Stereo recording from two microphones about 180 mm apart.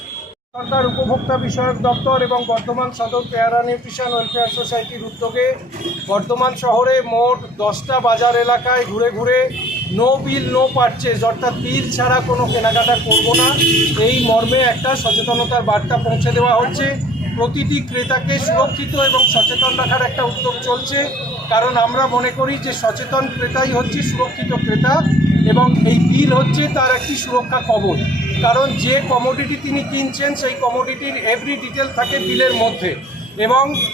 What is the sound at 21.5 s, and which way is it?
A man's voice, 25° left (ahead or behind).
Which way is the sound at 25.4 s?
25° left (ahead or behind).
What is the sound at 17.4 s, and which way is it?
A man's voice, 25° left (ahead or behind).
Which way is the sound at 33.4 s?
30° left (ahead or behind).